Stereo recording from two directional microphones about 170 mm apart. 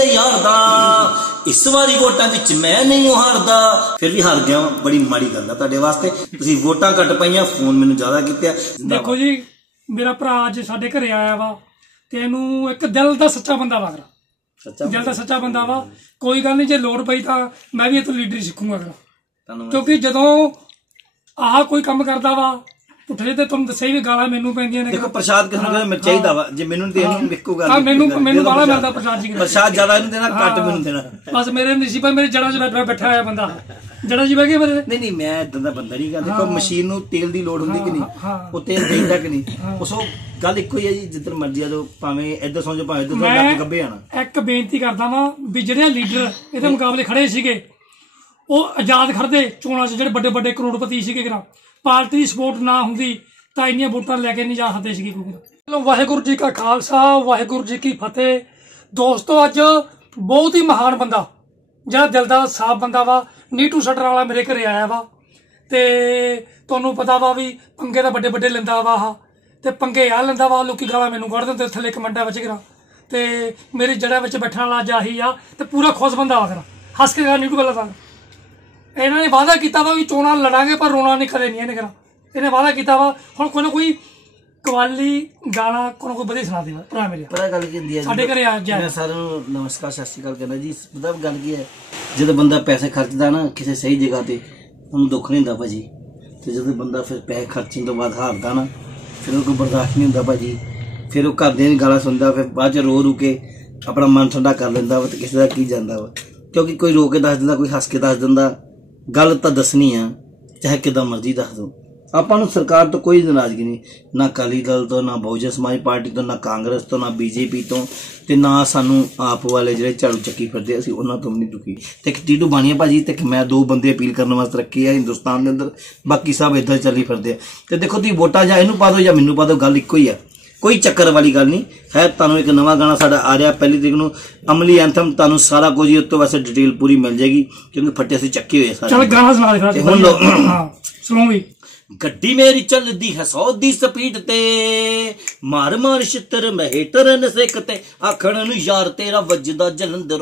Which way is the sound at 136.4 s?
15° right (ahead or behind).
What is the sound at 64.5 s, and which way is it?
Speech, 20° right (ahead or behind).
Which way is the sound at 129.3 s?
25° right (ahead or behind).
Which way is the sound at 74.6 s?
10° right (ahead or behind).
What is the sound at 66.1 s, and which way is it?
Speech, 30° right (ahead or behind).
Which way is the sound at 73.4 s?
35° right (ahead or behind).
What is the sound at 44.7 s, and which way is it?
A man's voice, 50° right (ahead or behind).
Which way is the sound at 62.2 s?
25° right (ahead or behind).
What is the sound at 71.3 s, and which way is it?
Speech, 35° right (ahead or behind).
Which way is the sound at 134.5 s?
20° right (ahead or behind).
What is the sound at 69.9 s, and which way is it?
Speech, 35° right (ahead or behind).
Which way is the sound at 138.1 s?
20° right (ahead or behind).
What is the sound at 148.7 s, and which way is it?
Speech, 20° right (ahead or behind).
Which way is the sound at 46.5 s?
50° right (ahead or behind).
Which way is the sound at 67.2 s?
35° right (ahead or behind).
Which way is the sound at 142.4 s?
25° right (ahead or behind).